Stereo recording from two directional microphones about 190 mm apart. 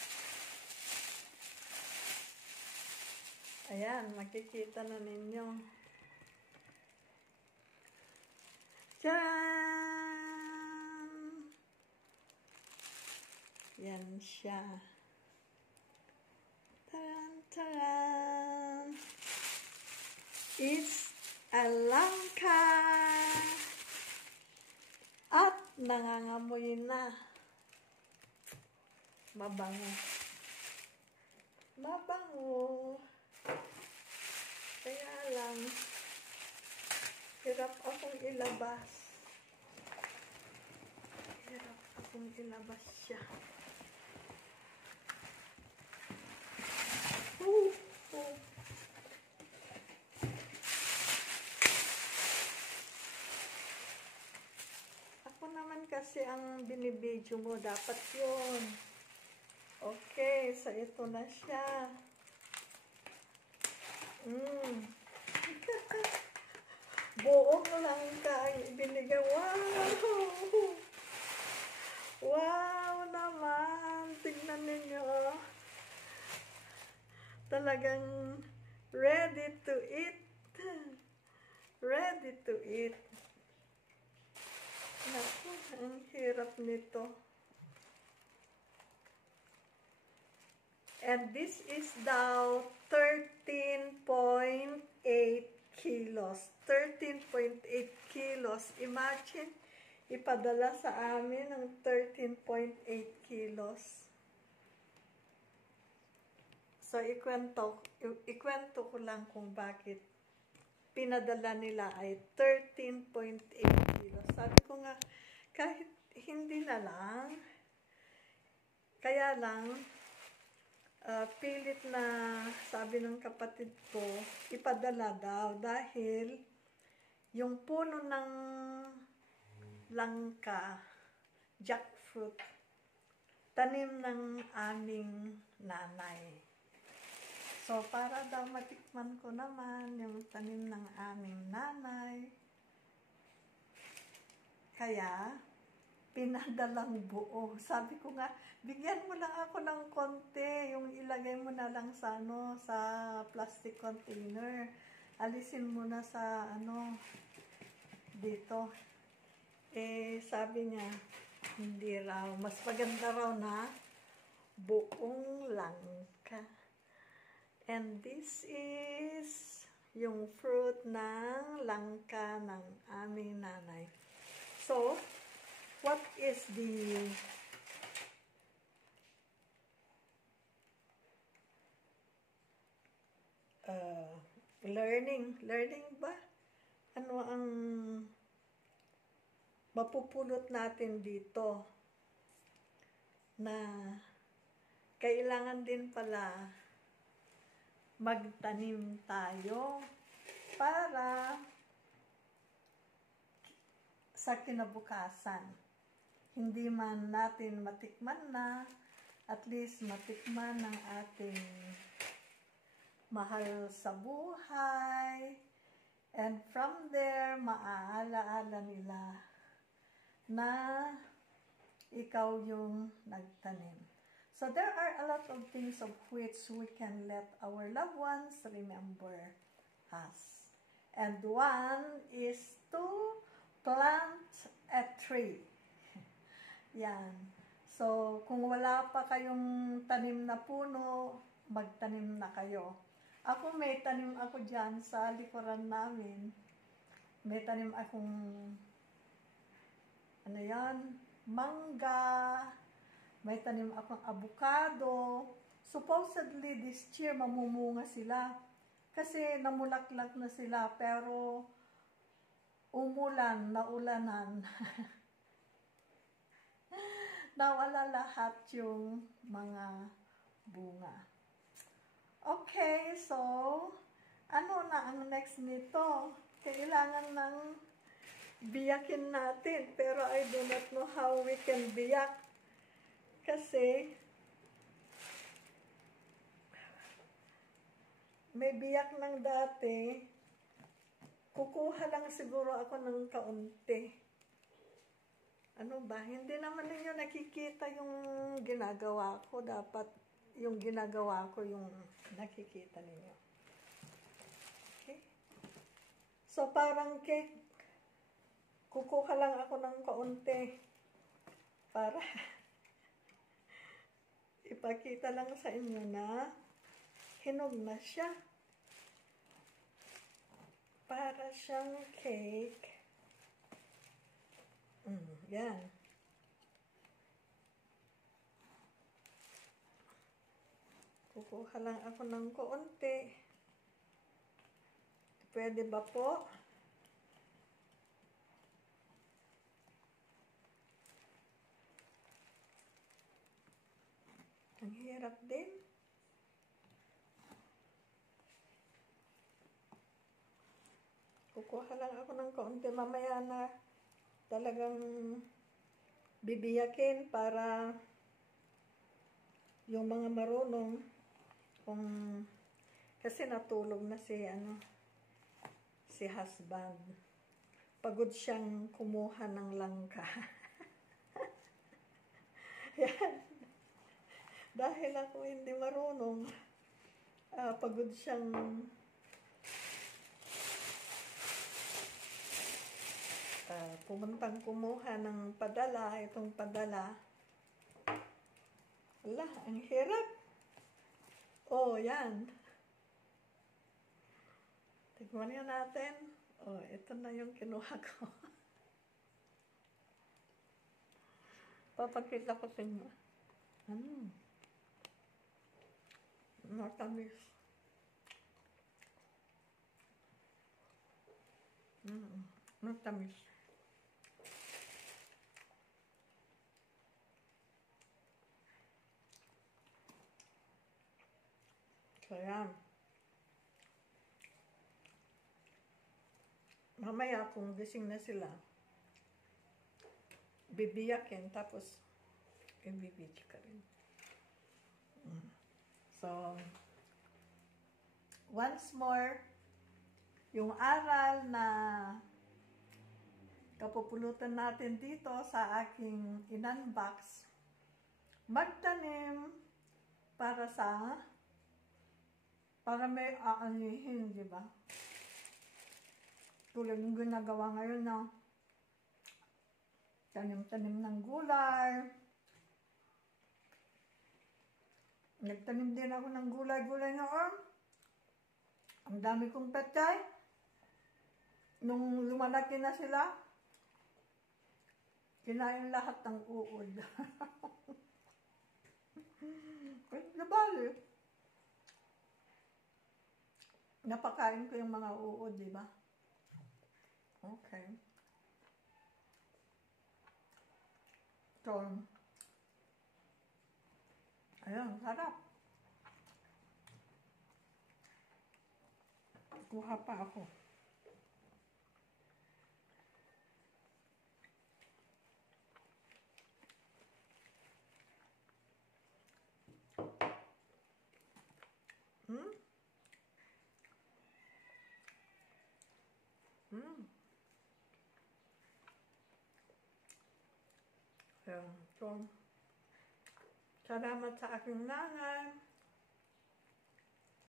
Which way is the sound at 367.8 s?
5° left (ahead or behind).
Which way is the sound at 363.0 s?
10° left (ahead or behind).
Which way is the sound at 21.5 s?
45° left (ahead or behind).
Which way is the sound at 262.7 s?
20° right (ahead or behind).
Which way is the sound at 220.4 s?
20° right (ahead or behind).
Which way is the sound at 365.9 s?
5° left (ahead or behind).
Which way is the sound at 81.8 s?
10° left (ahead or behind).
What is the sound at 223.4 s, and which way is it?
A woman's voice, 20° right (ahead or behind).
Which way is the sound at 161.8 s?
5° right (ahead or behind).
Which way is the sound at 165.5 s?
Centre (ahead or behind).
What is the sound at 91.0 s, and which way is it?
A woman's voice, 5° left (ahead or behind).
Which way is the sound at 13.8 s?
35° left (ahead or behind).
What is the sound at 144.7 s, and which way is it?
A woman's voice, 15° right (ahead or behind).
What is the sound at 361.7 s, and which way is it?
Speech, centre (ahead or behind).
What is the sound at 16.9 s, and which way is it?
Female singing, 45° left (ahead or behind).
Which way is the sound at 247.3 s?
20° right (ahead or behind).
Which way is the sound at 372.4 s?
Centre (ahead or behind).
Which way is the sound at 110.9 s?
5° left (ahead or behind).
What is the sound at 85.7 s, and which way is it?
Speech, 10° left (ahead or behind).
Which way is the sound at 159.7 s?
Centre (ahead or behind).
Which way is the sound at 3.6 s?
10° right (ahead or behind).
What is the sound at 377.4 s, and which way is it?
Speech, centre (ahead or behind).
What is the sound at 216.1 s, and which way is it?
A woman's voice, 20° right (ahead or behind).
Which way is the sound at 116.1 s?
Centre (ahead or behind).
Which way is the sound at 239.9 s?
20° right (ahead or behind).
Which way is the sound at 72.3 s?
10° left (ahead or behind).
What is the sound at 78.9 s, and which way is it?
A woman's voice, centre (ahead or behind).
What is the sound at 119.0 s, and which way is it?
A woman's voice, centre (ahead or behind).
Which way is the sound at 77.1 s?
5° left (ahead or behind).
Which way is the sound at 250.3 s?
20° right (ahead or behind).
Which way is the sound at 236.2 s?
20° right (ahead or behind).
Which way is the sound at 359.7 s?
Centre (ahead or behind).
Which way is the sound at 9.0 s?
10° left (ahead or behind).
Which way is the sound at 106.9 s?
10° left (ahead or behind).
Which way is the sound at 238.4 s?
20° right (ahead or behind).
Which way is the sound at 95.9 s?
5° left (ahead or behind).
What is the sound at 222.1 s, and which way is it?
A woman's voice, 20° right (ahead or behind).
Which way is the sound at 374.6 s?
Centre (ahead or behind).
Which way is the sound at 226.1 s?
20° right (ahead or behind).